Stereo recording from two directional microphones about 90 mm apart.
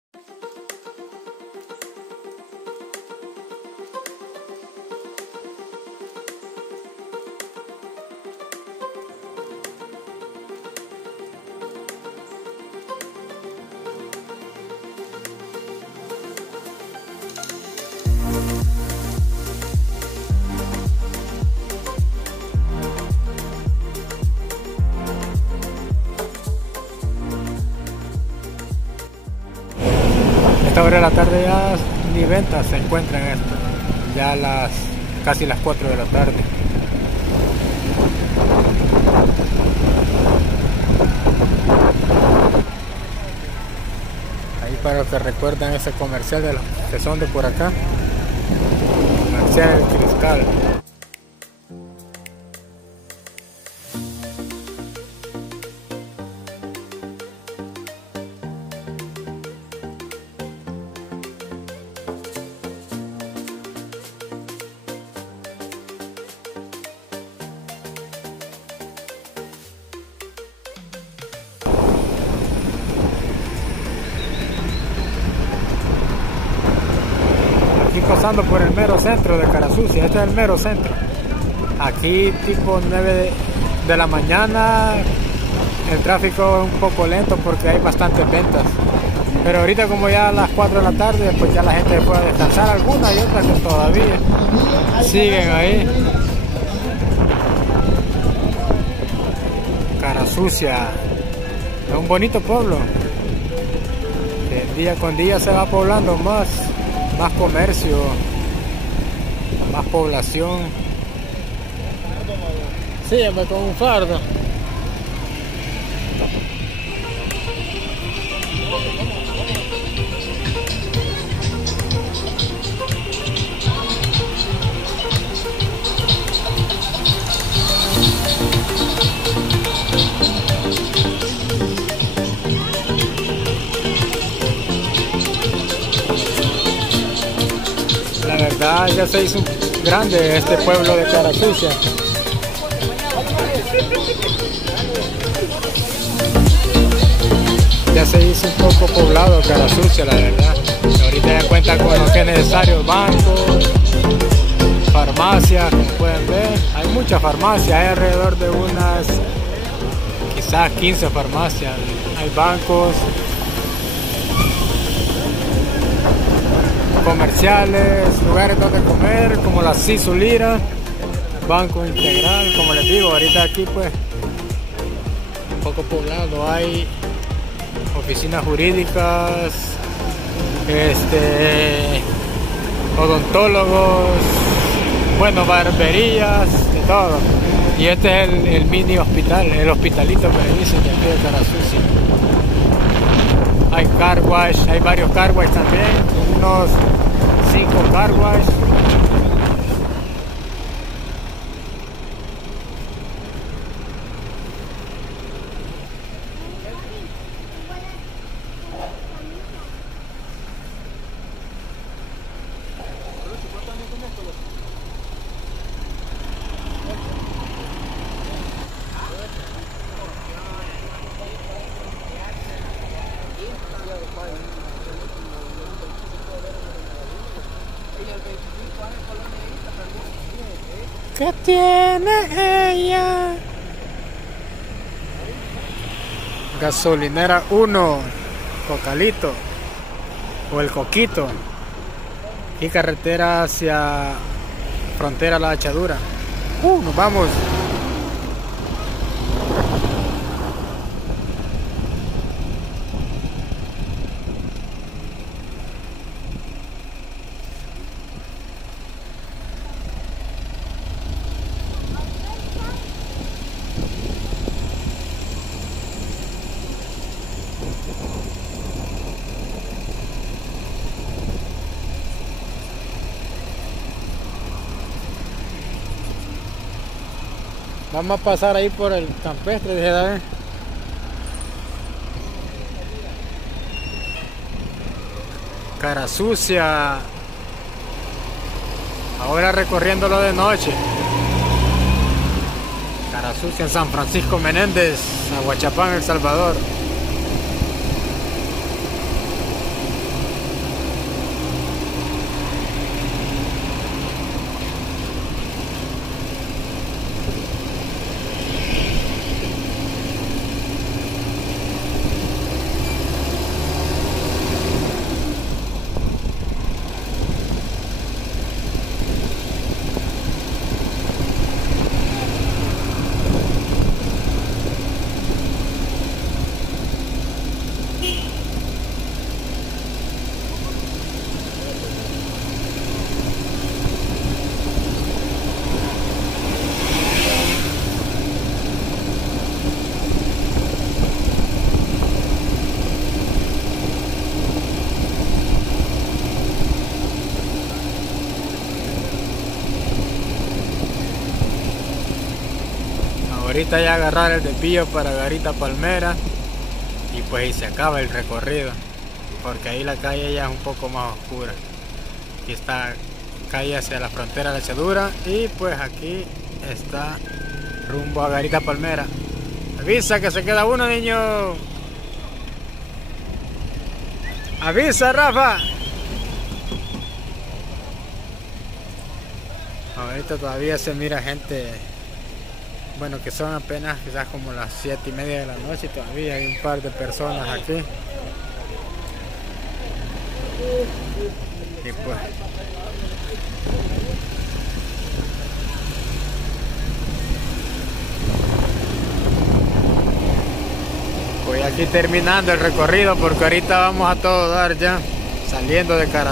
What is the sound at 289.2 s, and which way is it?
Speech, 10° right (ahead or behind).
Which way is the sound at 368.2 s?
5° right (ahead or behind).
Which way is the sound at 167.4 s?
20° right (ahead or behind).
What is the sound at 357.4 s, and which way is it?
Speech, centre (ahead or behind).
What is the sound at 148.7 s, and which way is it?
Speech, centre (ahead or behind).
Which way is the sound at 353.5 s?
10° right (ahead or behind).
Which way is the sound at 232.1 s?
20° right (ahead or behind).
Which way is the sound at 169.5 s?
15° right (ahead or behind).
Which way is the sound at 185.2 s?
5° right (ahead or behind).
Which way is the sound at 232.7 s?
Centre (ahead or behind).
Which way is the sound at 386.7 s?
5° left (ahead or behind).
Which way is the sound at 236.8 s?
10° right (ahead or behind).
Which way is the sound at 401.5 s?
10° right (ahead or behind).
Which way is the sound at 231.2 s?
55° right (ahead or behind).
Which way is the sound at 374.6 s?
5° right (ahead or behind).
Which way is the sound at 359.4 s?
10° right (ahead or behind).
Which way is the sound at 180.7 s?
20° right (ahead or behind).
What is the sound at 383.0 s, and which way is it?
Speech, centre (ahead or behind).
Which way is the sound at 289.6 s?
Centre (ahead or behind).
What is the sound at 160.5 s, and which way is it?
Speech, 10° right (ahead or behind).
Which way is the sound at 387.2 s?
15° right (ahead or behind).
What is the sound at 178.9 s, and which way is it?
Speech, 5° right (ahead or behind).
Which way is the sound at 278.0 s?
60° right (ahead or behind).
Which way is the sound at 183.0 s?
20° right (ahead or behind).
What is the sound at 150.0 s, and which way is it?
Music, centre (ahead or behind).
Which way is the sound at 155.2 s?
5° right (ahead or behind).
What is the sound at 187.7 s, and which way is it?
Speech, 5° right (ahead or behind).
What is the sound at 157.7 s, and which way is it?
Music, 5° right (ahead or behind).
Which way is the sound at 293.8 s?
5° left (ahead or behind).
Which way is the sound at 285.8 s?
10° right (ahead or behind).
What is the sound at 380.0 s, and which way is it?
Speech, 5° right (ahead or behind).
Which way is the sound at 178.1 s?
15° right (ahead or behind).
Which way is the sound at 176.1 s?
Centre (ahead or behind).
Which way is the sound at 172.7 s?
10° right (ahead or behind).